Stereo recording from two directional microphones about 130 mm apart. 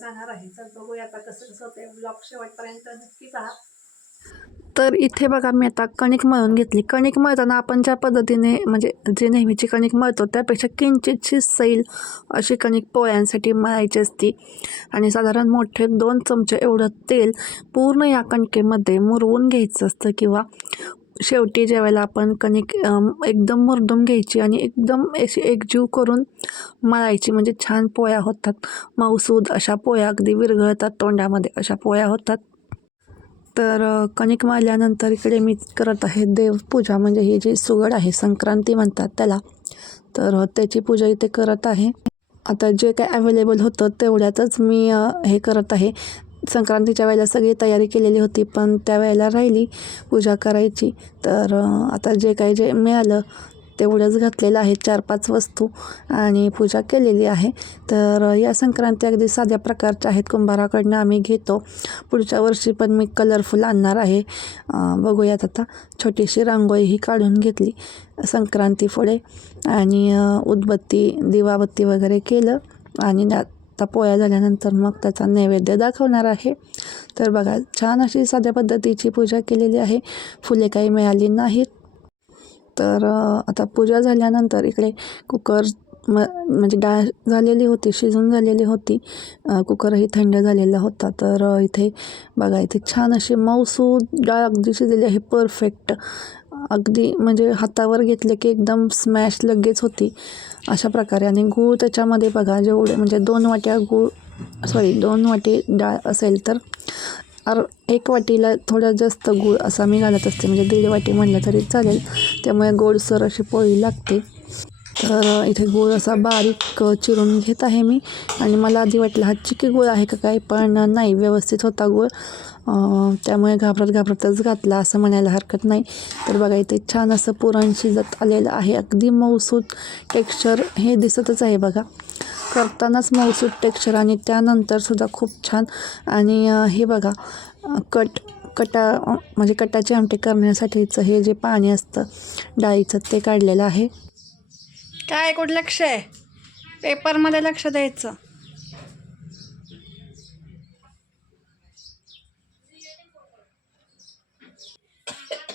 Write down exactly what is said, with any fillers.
जाणार आहे. तर बघूया आता कसं कसं होतं. ब्लॉग शेवटपर्यंत नक्की पहा. तर इथे बघा मी आता कणिक मळून घेतली. कणिक मळताना आपण ज्या पद्धतीने म्हणजे जे नेहमीची कणिक मळतो त्यापेक्षा किंचितशी सैल अशी कणिक पोळ्यांसाठी मळायची असती. आणि साधारण मोठे दोन चमचे एवढं तेल पूर्ण या कणकेमध्ये मुरवून घ्यायचं असतं. किंवा शेवटी ज्यावेळेला आपण कणिक एकदम मुरदून घ्यायची आणि एकदम अशी एकजीव करून मळायची म्हणजे छान पोळ्या होतात. मऊसूद अशा पोळ्या अगदी विरघळतात तोंडामध्ये अशा पोळ्या होतात. तर कणिक मळल्यानंतर इकडे मी करत आहे देवपूजा. म्हणजे ही जी सुगड आहे संक्रांती म्हणतात त्याला. तर त्याची पूजा इथे करत आहे. आता जे काय अवेलेबल होतं तेवढ्यातच मी हे करत आहे. संक्रांतीच्या वेळेला सगळी तयारी केलेली होती पण त्यावेळेला राहिली पूजा करायची. तर आता जे काही जे मिळालं तेवढंच घातलेलं आहे. चार पाच वस्तू आणि पूजा केलेली आहे. तर या संक्रांती अगदी साध्या प्रकारच्या आहेत. कुंभाराकडनं आम्ही घेतो. पुढच्या वर्षी पण मी कलरफुल आणणार आहे. बघूयात आता. छोटीशी रांगोळी ही काढून घेतली संक्रांती पुढे आणि उदबत्ती दिवाबत्ती वगैरे केलं. आणि आता पोळ्या झाल्यानंतर मग त्याचा नैवेद्य दाखवणार आहे. तर बघा छान अशी साध्या पद्धतीची पूजा केलेली आहे. फुले काही मिळाली नाहीत. तर आता पूजा झाल्यानंतर इकडे कुकर म म्हणजे डाळ झालेली होती शिजून झालेली होती. कुकरही थंड झालेला होता. तर इथे बघा इथे छान अशी मऊसूद डाळ अगदी शिजलेली आहे. परफेक्ट अगदी म्हणजे हातावर घेतले की एकदम स्मॅश लगेच होती अशा प्रकारे. आणि गूळ त्याच्यामध्ये बघा जेवढे म्हणजे दोन वाट्या गूळ सॉरी दोन वाटी डाळ असेल तर अर एक वाटीला थोडा जास्त गूळ असा मी घालत असते. म्हणजे दीड वाटी म्हणलं तरी चालेल. त्यामुळे गोडसर अशी पोळी लागते. तर इथे गूळ असा बारीक चिरून घेत आहे मी. आणि मला आधी वाटलं हा चिकी गूळ आहे का काय पण नाही व्यवस्थित होता गूळ. त्यामुळे घाबरत घाबरतच घातला असं म्हणायला हरकत नाही. तर बघा इथे छान असं पुरण शिजत आलेलं आहे. अगदी मऊसूद टेक्स्चर हे दिसतच आहे बघा. करतानाच मऊसूद टेक्स्चर आणि त्यानंतरसुद्धा खूप छान. आणि हे बघा कट कटा म्हणजे कटाचे आमटे करण्यासाठीचं हे जे पाणी असतं डाळीचं ते काढलेलं आहे. काय कुठं लक्ष आहे पेपरमध्ये लक्ष द्यायचं.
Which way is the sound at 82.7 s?
40° left (ahead or behind).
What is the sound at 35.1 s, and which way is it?
Speech, 20° left (ahead or behind).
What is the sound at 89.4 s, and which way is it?
Speech, 35° left (ahead or behind).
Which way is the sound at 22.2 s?
35° left (ahead or behind).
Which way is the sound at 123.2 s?
40° left (ahead or behind).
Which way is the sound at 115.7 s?
30° left (ahead or behind).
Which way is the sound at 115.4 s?
40° left (ahead or behind).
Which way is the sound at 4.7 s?
30° left (ahead or behind).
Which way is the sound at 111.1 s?
35° left (ahead or behind).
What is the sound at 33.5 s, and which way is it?
Speech, 45° left (ahead or behind).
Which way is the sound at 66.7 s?
40° left (ahead or behind).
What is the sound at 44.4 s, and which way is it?
Speech, 35° left (ahead or behind).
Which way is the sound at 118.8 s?
40° left (ahead or behind).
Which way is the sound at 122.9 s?
25° left (ahead or behind).